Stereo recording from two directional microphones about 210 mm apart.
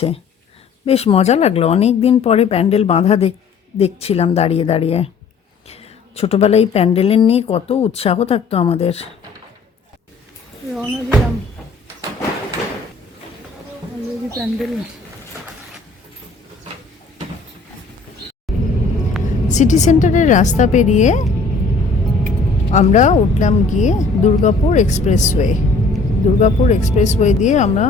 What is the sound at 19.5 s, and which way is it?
A woman's voice, 35° left (ahead or behind).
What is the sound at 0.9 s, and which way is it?
A woman's voice, 30° left (ahead or behind).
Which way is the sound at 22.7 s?
35° left (ahead or behind).